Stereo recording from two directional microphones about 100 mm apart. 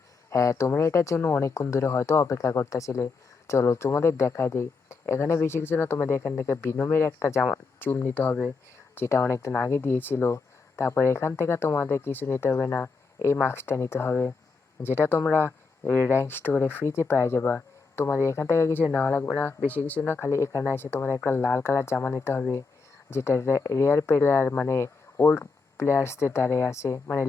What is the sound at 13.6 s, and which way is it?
Speech, 25° left (ahead or behind).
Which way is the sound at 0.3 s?
30° left (ahead or behind).